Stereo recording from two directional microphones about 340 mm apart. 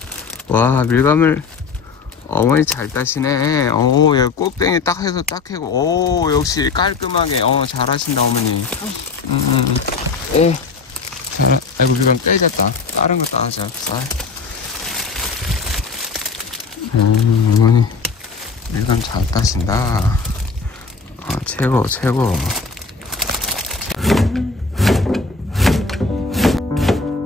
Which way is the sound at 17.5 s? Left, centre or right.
Centre.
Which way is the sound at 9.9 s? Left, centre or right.
Centre.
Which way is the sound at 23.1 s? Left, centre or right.
Centre.